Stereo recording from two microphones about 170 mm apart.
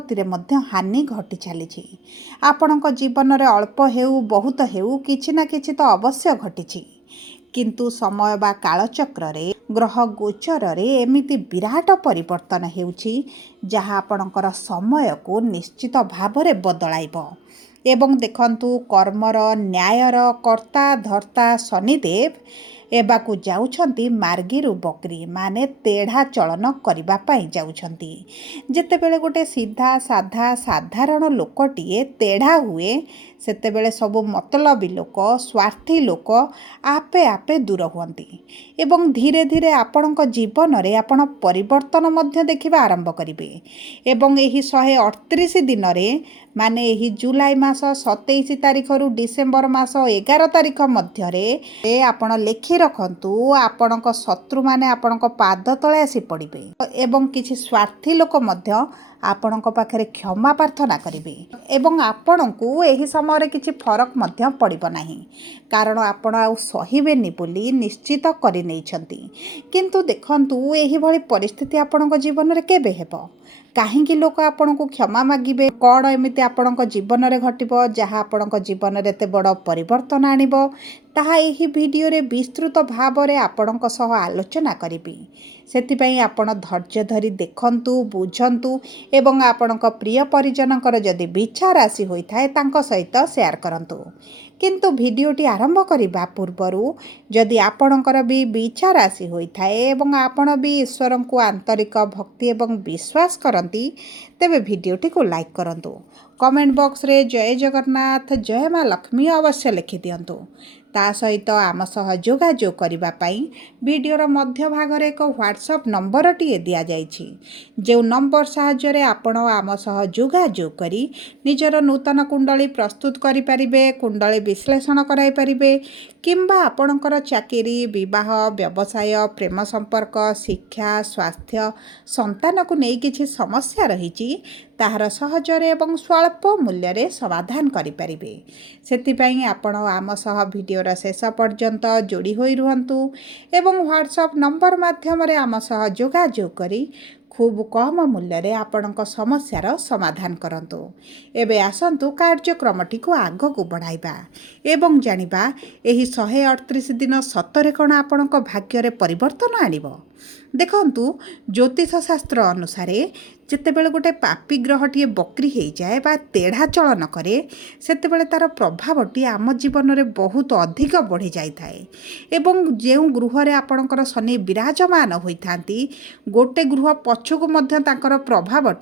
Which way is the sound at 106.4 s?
25° right (ahead or behind).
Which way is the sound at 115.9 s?
25° right (ahead or behind).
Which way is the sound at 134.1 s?
40° right (ahead or behind).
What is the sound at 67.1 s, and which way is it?
A woman's voice, 15° right (ahead or behind).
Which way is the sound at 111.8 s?
30° right (ahead or behind).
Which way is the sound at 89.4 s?
25° right (ahead or behind).